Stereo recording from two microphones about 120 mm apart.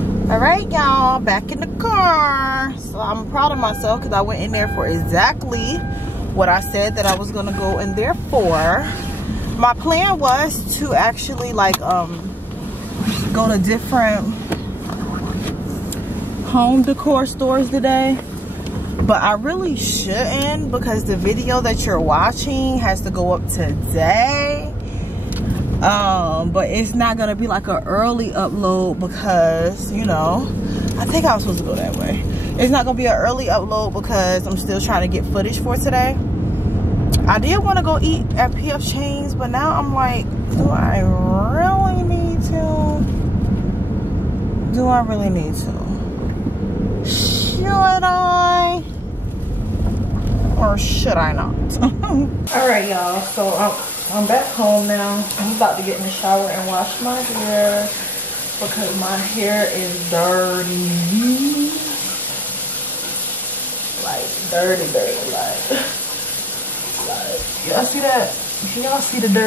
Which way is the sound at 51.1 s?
15° right (ahead or behind).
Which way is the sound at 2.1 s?
20° left (ahead or behind).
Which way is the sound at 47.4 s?
15° right (ahead or behind).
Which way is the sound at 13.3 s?
15° right (ahead or behind).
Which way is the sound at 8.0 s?
15° right (ahead or behind).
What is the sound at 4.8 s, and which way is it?
Speech, 20° right (ahead or behind).